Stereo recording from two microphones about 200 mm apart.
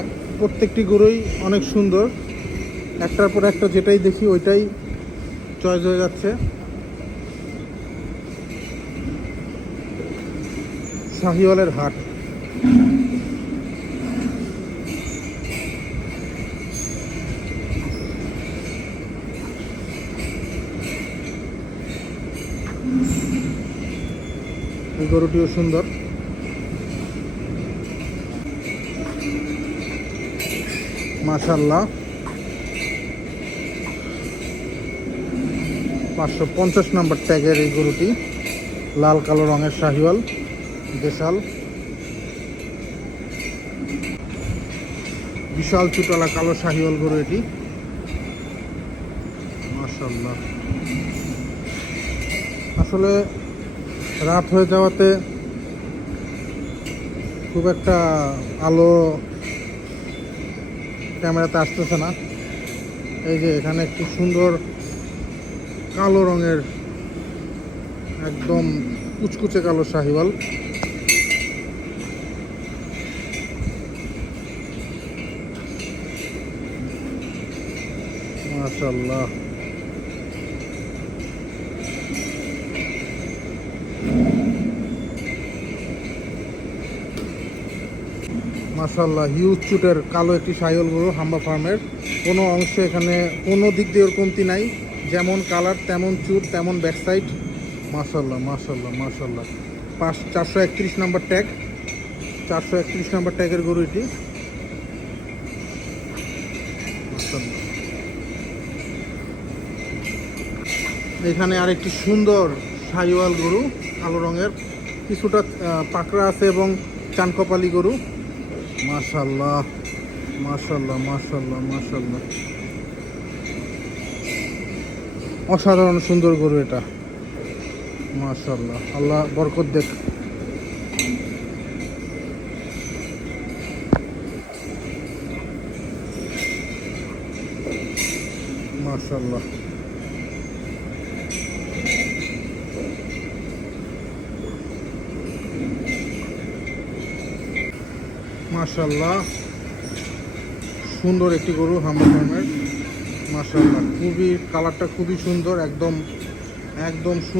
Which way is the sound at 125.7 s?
5° right (ahead or behind).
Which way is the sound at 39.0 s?
20° right (ahead or behind).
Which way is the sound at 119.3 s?
10° right (ahead or behind).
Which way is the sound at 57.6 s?
15° right (ahead or behind).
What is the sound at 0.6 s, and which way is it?
Speech, 5° right (ahead or behind).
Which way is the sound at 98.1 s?
5° right (ahead or behind).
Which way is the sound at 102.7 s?
5° right (ahead or behind).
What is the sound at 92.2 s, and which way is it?
A man's voice, 5° right (ahead or behind).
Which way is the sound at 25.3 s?
5° right (ahead or behind).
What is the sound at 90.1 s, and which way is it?
A man's voice, 10° left (ahead or behind).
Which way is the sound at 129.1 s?
10° right (ahead or behind).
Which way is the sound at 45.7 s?
Centre (ahead or behind).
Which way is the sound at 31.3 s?
5° right (ahead or behind).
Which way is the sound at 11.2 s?
15° right (ahead or behind).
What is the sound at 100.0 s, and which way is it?
A man's voice, 10° right (ahead or behind).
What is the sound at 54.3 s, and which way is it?
Speech, 10° right (ahead or behind).